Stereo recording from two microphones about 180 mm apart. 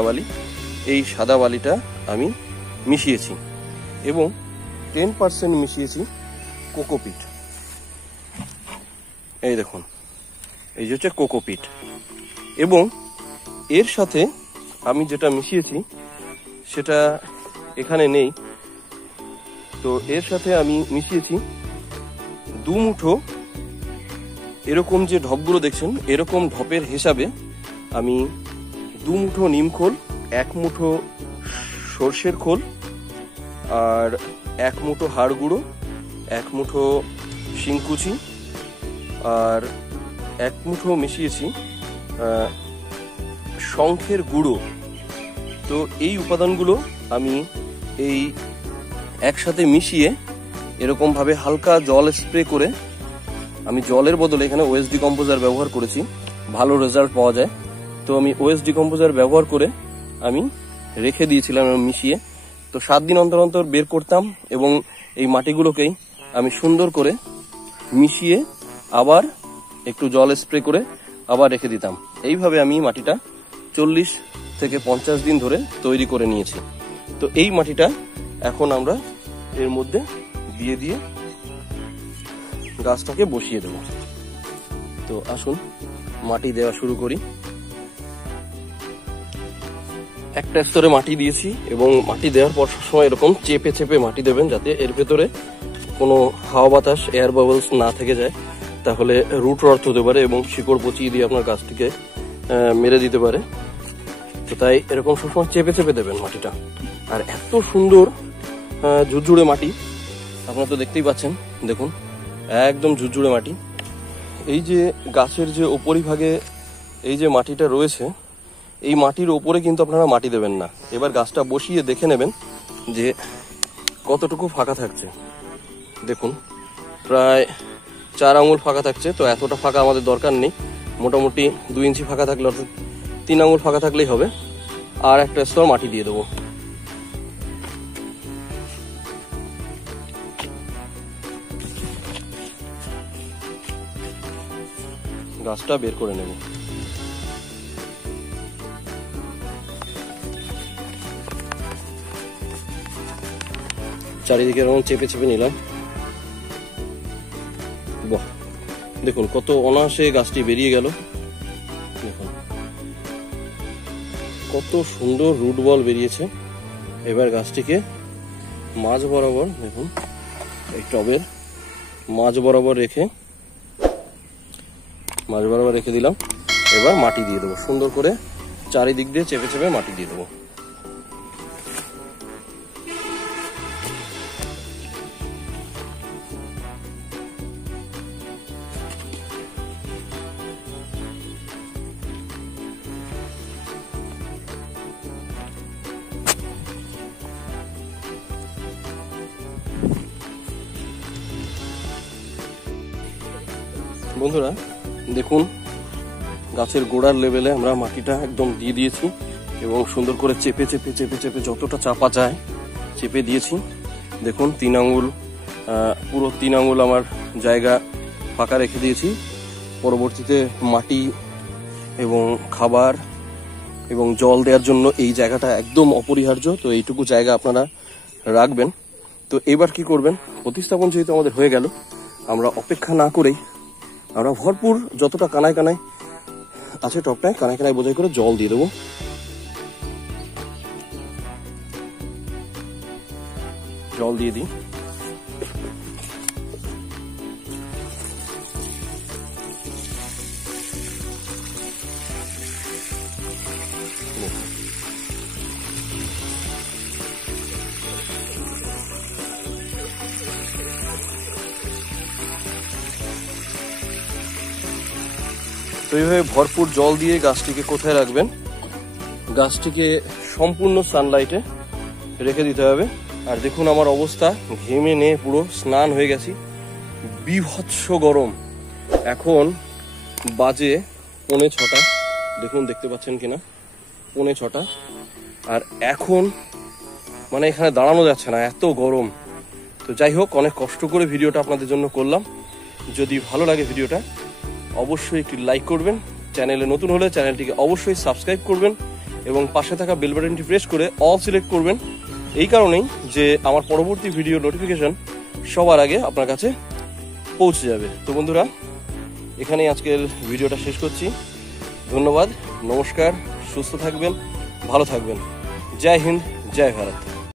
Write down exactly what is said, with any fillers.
বালি, এই সাদা বালিটা আমি মিশিয়েছি এবং টেন পার্সেন্ট মিশিয়েছি কোকোপিট। এই দেখুন, এই যে হচ্ছে কোকোপিট। এবং এর সাথে আমি যেটা মিশিয়েছি সেটা এখানে নেই, তো এর সাথে আমি মিশিয়েছি দু মুঠো এরকম যে ঢপগুলো দেখছেন, এরকম ঢপের হিসাবে আমি দু মুঠো নিম খোল, এক মুঠো সর্ষের খোল, আর এক মুঠো হাড় গুঁড়ো, এক মুঠো শিংকুচি, আর এক মুঠো মিশিয়েছি শঙ্খের গুঁড়ো। তো এই উপাদানগুলো আমি এই একসাথে মিশিয়ে এরকমভাবে হালকা জল স্প্রে করে, আমি জলের বদলে এখানে ওএস ডিকম্পোজার ব্যবহার করেছি, ভালো রেজাল্ট পাওয়া যায়। তো আমি ওএস ডিকম্পোজার ব্যবহার করে আমি রেখে দিয়েছিলাম মিশিয়ে। তো সাত দিন অন্তর অন্তর বের করতাম এবং এই মাটিগুলোকেই আমি সুন্দর করে মিশিয়ে আবার একটু জল স্প্রে করে আবার রেখে দিতাম। এইভাবে আমি মাটিটা চল্লিশ থেকে পঞ্চাশ দিন ধরে তৈরি করে নিয়েছি। তো এই মাটিটা এখন আমরা এর মধ্যে দিয়ে দিয়ে গাছটাকে বসিয়ে দেব। তো আসুন মাটি দেওয়া শুরু করি। একটা স্তরে মাটি দিয়েছি এবং মাটি দেওয়ার পর সবসময় এরকম চেপে চেপে মাটি দেবেন, যাতে এর ভেতরে কোনো হাওয়া বাতাস, এয়ার বাবলস না থেকে যায়, তাহলে রুট রট হতে পারে এবং শিকড় পচিয়ে দিয়ে আপনার গাছটিকে মেরে দিতে পারে। তো তাই এরকম সবসময় চেপে চেপে দেবেন মাটিটা। আর এত সুন্দর ঝুরঝুরে মাটি, আপনারা তো দেখতেই পাচ্ছেন, দেখুন একদম ঝুরঝুরে মাটি। এই যে গাছের যে উপরিভাগে এই যে মাটিটা রয়েছে, এই মাটির ওপরে কিন্তু আপনারা মাটি দেবেন না। এবার গাছটা বসিয়ে দেখে নেবেন যে কতটুকু ফাঁকা থাকছে। দেখুন প্রায় চার আঙুল ফাঁকা থাকছে। তো এতটা ফাঁকা আমাদের দরকার নেই, মোটামুটি দুই ইঞ্চি ফাঁকা থাকলে, অর্থাৎ তিন আঙুল ফাঁকা থাকলেই হবে। আর একটা স্তর মাটি দিয়ে দেবো। গাছটা বের করে নেব। চারিদিকে এরকম চেপে চেপে নিলাম। বাহ, দেখুন কত অনায়াসে গাছটি বেরিয়ে গেল। দেখুন কত সুন্দর রুট বল বেরিয়েছে। এবার গাছটিকে মাঝ বরাবর, দেখুন এই টবের মাঝ বরাবর রেখে মাছ বরাবর রেখে দিলাম। এবার মাটি দিয়ে দেবো সুন্দর করে, চারিদিক দিয়ে চেপে চেপে মাটি দিয়ে দেবো। বন্ধুরা দেখুন, গাছের গোড়ার লেভেলে আমরা মাটিটা একদম দিয়ে দিয়েছি এবং সুন্দর করে চেপে চেপে চেপে চেপে যতটা চাপা যায় চেপে দিয়েছি। দেখুন তিন আঙ্গুল পুরো তিন আঙ্গুল আমার জায়গা ফাঁকা রেখে দিয়েছি। পরবর্তীতে মাটি এবং খাবার এবং জল দেওয়ার জন্য এই জায়গাটা একদম অপরিহার্য, তো এইটুকু জায়গা আপনারা রাখবেন। তো এবার কি করবেন, প্রতিস্থাপন যেহেতু আমাদের হয়ে গেল, আমরা অপেক্ষা না করেই আমরা ভরপুর যতটা কানায় কানায় আছে টকটায় কানায় কানায় বোঝাই করে জল দিয়ে দেবো। জল দিয়ে দিই। তো এইভাবে ভরপুর জল দিয়ে গাছটিকে কোথায় রাখবেন, গাছটিকে সম্পূর্ণ সানলাইটে রেখে দিতে হবে। আর দেখুন আমার অবস্থা, ঘেমে নিয়ে পুরো স্নান হয়ে গেছি, বিভৎস গরম। এখন বাজে পৌনে ছটা, দেখুন দেখতে পাচ্ছেন কিনা, পৌনে ছটা। আর এখন মানে এখানে দাঁড়ানো যাচ্ছে না, এত গরম। তো যাই হোক, অনেক কষ্ট করে ভিডিওটা আপনাদের জন্য করলাম। যদি ভালো লাগে ভিডিওটা অবশ্যই একটি লাইক করবেন, চ্যানেলে নতুন হলে চ্যানেলটিকে অবশ্যই সাবস্ক্রাইব করবেন এবং পাশে থাকা বেল বাটনটি প্রেস করে অল সিলেক্ট করবেন, এই কারণেই যে আমার পরবর্তী ভিডিও নোটিফিকেশন সবার আগে আপনার কাছে পৌঁছে যাবে। তো বন্ধুরা, এখানেই আজকের ভিডিওটা শেষ করছি। ধন্যবাদ, নমস্কার, সুস্থ থাকবেন, ভালো থাকবেন। জয় হিন্দ, জয় ভারত।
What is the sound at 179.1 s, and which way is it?
Speech, centre (ahead or behind).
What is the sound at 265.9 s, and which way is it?
Speech, centre (ahead or behind).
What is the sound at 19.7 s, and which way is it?
Speech, centre (ahead or behind).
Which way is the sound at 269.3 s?
25° left (ahead or behind).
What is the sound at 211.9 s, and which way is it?
Speech, centre (ahead or behind).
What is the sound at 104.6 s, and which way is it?
Speech, 10° left (ahead or behind).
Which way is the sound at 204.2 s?
Centre (ahead or behind).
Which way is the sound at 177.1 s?
15° left (ahead or behind).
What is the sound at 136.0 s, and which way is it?
Speech, 10° left (ahead or behind).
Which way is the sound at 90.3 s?
10° right (ahead or behind).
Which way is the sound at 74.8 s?
Centre (ahead or behind).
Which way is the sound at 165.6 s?
35° left (ahead or behind).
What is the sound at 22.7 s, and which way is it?
Speech, centre (ahead or behind).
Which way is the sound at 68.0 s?
10° right (ahead or behind).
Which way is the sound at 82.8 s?
20° left (ahead or behind).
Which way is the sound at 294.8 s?
Centre (ahead or behind).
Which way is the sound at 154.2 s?
40° left (ahead or behind).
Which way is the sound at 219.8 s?
25° left (ahead or behind).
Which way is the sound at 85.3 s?
25° left (ahead or behind).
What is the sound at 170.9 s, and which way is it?
Speech, 40° left (ahead or behind).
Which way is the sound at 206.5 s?
15° left (ahead or behind).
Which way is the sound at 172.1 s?
40° left (ahead or behind).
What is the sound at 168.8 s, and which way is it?
Speech, 45° left (ahead or behind).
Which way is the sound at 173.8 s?
Centre (ahead or behind).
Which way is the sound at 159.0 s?
40° left (ahead or behind).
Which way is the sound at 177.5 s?
20° left (ahead or behind).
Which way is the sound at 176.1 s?
Centre (ahead or behind).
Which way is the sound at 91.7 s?
Centre (ahead or behind).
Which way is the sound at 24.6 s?
5° left (ahead or behind).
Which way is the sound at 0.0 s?
Centre (ahead or behind).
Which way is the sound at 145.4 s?
5° left (ahead or behind).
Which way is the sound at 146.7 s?
Centre (ahead or behind).